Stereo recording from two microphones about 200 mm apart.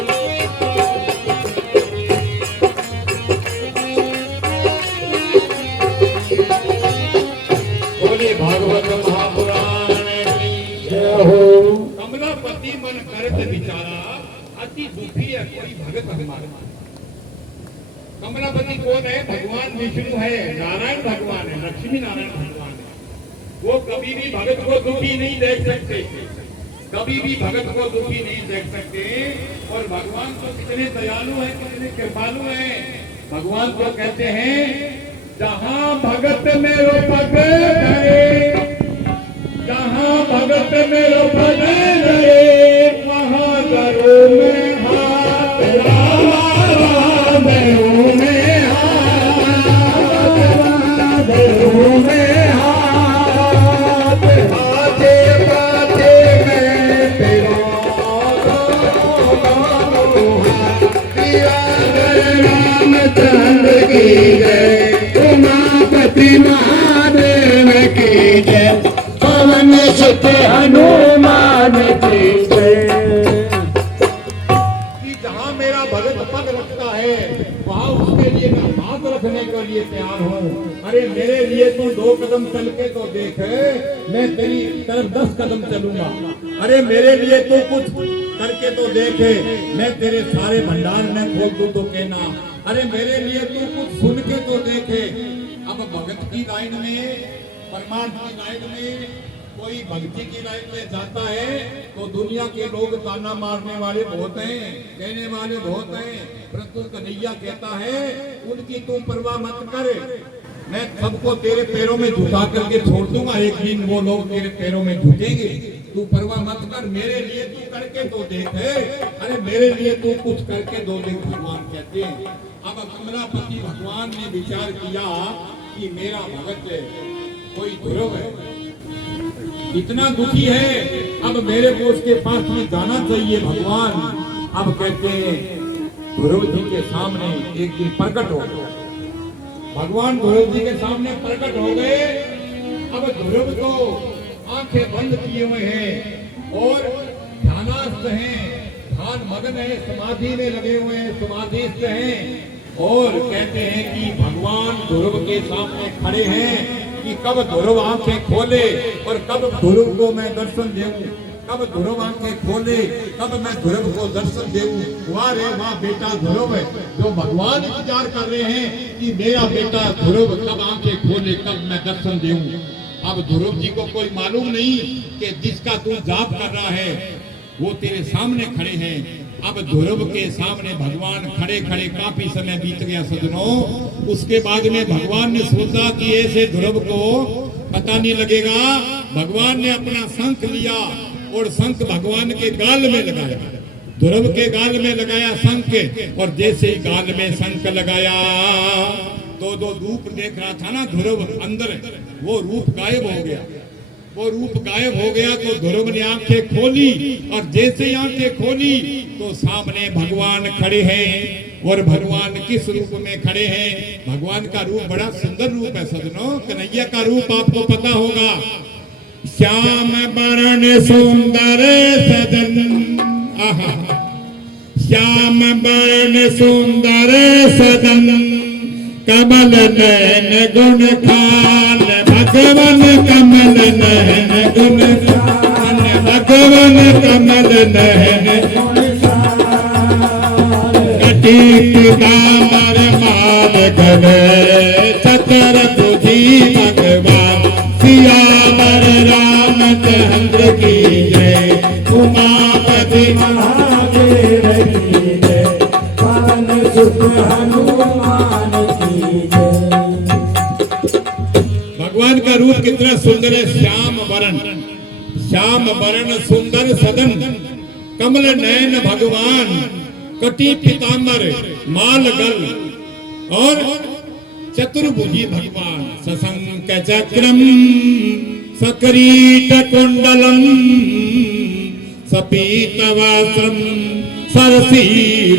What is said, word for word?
भागवत महापुराण जय हो। कमलापति मन करत विचारा अति दुखी है कोई भगत हमारा। कमलापति कौन है? भगवान विष्णु है, नारायण भगवान है, लक्ष्मी नारायण भगवान है। वो कभी भी भगत को दुखी नहीं देख सकते, कभी भी भगत को दुखी नहीं देख सकते। और भगवान तो कितने दयालु है, कितने कृपालु है। भगवान तो कहते हैं जहां भगत मेरो पग धरे, जहां भगत मेरो पग धरे, वहां करो में हाथ लावा, मेरो में हाथ मेरो में हाथ, आते पाते में तेरा रामचंद्र की जय, उमापति महादेव की जय, पवन सुत हनुमान की जय। जहाँ मेरा भगत पग रखता है वहाँ उसके लिए मैं हाथ रखने के लिए तैयार हूँ। अरे मेरे लिए तू दो कदम चल के तो देख, मैं तेरी तरफ दस कदम चलूंगा। अरे मेरे लिए तू कुछ करके तो देखे, मैं तेरे सारे भंडार में खोल दूं तो कहना। अरे मेरे लिए तू कुछ सुन के तो देखे। अब भगत की लाइन में, परमात्मा की लाइन में, कोई भक्ति की लाइन में जाता है तो दुनिया के लोग ताना मारने वाले बहुत हैं, कहने वाले बहुत हैं, परंतु कन्हैया कहता है उनकी तू परवाह मत कर, मैं सबको तेरे पैरों में झुका करके छोड़ दूंगा। एक दिन वो लोग तेरे पैरों में झुकेंगे, तू परवाह मत कर, मेरे लिए तू करके तो देख। अरे मेरे लिए तू कुछ करके दो देख, भगवान कहते हैं। अब कमलापति भगवान ने विचार किया कि मेरा भगत है कोई ध्रुव है, इतना दुखी है, अब मेरे को उसके पास में जाना चाहिए भगवान। अब कहते हैं ध्रुव जी के सामने एक दिन प्रकट हो गए भगवान, ध्रुव जी के सामने प्रकट हो गए। अब ध्रुव तो आंखें बंद किए हुए हैं और ध्यानस्थ हैं, ध्यान मग्न है, समाधि में लगे हुए हैं, समाधिस्थ हैं। और कहते हैं कि भगवान ध्रुव के सामने खड़े हैं कि कब ध्रुव आंखें खोले और कब ध्रुव को मैं दर्शन दूं, कब ध्रुव आंखें खोले कब मैं ध्रुव को दर्शन दूं। वाह रे वाह, बेटा ध्रुव है जो भगवान विचार कर रहे हैं कि मेरा बेटा ध्रुव कब आंखें खोले कब मैं दर्शन दूं। अब ध्रुव जी को कोई मालूम नहीं कि जिसका तू जाप कर रहा है वो तेरे सामने खड़े हैं। अब ध्रुव के सामने भगवान खड़े खड़े काफी समय बीत गया सज्जनों। उसके बाद में भगवान ने सोचा कि ऐसे ध्रुव को पता नहीं लगेगा। भगवान ने अपना शंख लिया और शंख भगवान के गाल में लगाया, ध्रुव के गाल में लगाया शंख। और जैसे ही गाल में शंख लगाया तो दो रूप देख रहा था ना ध्रुव अंदर, वो रूप गायब हो गया। वो रूप गायब हो गया तो ध्रुव ने आंखें खोली और जैसे ही आंखें खोली तो सामने भगवान खड़े हैं। और भगवान किस रूप में खड़े हैं? भगवान का रूप बड़ा सुंदर रूप है सज्जनों। कन्हैया का रूप आपको पता होगा, श्याम वर्ण सुंदर सदन, आहा, श्याम वर्ण सुंदर सदन, कमल नयन गुण खान भगवन, कमल नयन गुण खान भगवन, कमल नयन कटीक दामर माल गले, चतर बुद्धि भगवान, सियावर रामचंद्र की जय, उमापति महादेव की जय, पवन सुत हनुमान की जय। भगवान का रूप कितना सुंदर है, श्याम वर्ण, श्याम वर्ण सुंदर सदन, कमल नयन भगवान, कटी पीतांबर माल गल, और चतुर्भुजी भगवान, सशंक चक्रम सकरीट कुंडलम, सपीतवासम सरसी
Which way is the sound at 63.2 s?
50° left (ahead or behind).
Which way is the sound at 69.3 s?
25° left (ahead or behind).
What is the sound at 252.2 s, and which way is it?
Music, 50° right (ahead or behind).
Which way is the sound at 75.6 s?
15° right (ahead or behind).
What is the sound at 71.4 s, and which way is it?
Music, 30° left (ahead or behind).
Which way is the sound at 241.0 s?
50° right (ahead or behind).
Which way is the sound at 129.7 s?
25° left (ahead or behind).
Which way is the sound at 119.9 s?
45° left (ahead or behind).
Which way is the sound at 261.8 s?
55° right (ahead or behind).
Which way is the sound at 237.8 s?
50° right (ahead or behind).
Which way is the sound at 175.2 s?
35° right (ahead or behind).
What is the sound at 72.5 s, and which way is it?
Music, 10° left (ahead or behind).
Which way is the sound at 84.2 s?
25° right (ahead or behind).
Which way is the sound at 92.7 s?
50° right (ahead or behind).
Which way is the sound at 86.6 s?
40° right (ahead or behind).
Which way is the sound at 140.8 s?
30° right (ahead or behind).